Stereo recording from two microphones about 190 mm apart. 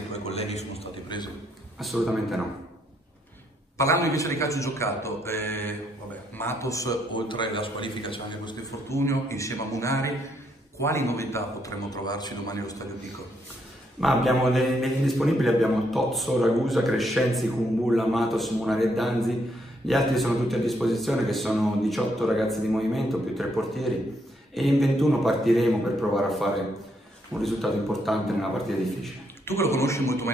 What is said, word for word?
I tuoi colleghi sono stati presi? Assolutamente no. Parlando invece di calcio giocato, eh, vabbè, Matos oltre alla squalifica c'è anche questo infortunio insieme a Munari. Quali novità potremmo trovarci domani allo Stadio Pico? Ma abbiamo negli indisponibili abbiamo Tozzo, Ragusa, Crescenzi, Kumbulla, Matos, Munari e Danzi. Gli altri sono tutti a disposizione, che sono diciotto ragazzi di movimento più tre portieri, e in ventuno partiremo per provare a fare un risultato importante nella partita difficile. Tu che lo conosci molto meglio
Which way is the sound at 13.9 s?
Centre (ahead or behind).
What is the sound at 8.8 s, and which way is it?
A man's voice, 15° left (ahead or behind).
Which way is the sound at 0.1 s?
35° left (ahead or behind).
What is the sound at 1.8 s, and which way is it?
Speech, centre (ahead or behind).